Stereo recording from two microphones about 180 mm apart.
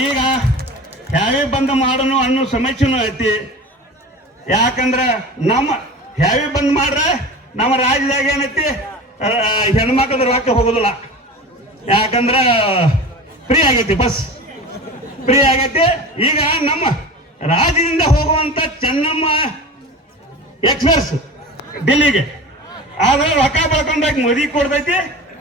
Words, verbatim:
ಈಗ ಹ್ಯಾವಿ ಬಂದ್ ಮಾಡೋಣ ಅನ್ನೋ ಸಮಸ್ಯೆನೂ ಐತಿ. ಯಾಕಂದ್ರ ನಮ್ಮ ಹ್ಯಾವಿ ಬಂದ್ ಮಾಡ್ರೆ ನಮ್ಮ ರಾಜ್ಯದಾಗ ಏನೈತಿ ಹೆಣ್ಮಕ್ಳದ ರೊಕ್ಕ ಹೋಗೋದಿಲ್ಲ. ಯಾಕಂದ್ರ ಫ್ರೀ ಆಗೈತಿ, ಬಸ್ ಫ್ರೀ ಆಗೈತಿ. ಈಗ ನಮ್ಮ ರಾಜ್ಯದಿಂದ ಹೋಗುವಂತ ಚೆನ್ನಮ್ಮ ಎಕ್ಸ್ಪ್ರೆಸ್ ఢಿಲ್ಲಿಗೆ ಆದ್ರೆ ರೊಕ್ಕ ಬರ್ಕೊಂಡಾಗ ಮದಿ ಕೊಡ್ತೈತಿ,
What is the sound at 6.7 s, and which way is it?
A man's voice, 40° left (ahead or behind).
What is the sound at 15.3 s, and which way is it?
A man's voice, 35° left (ahead or behind).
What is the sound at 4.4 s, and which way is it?
A man's voice, 40° left (ahead or behind).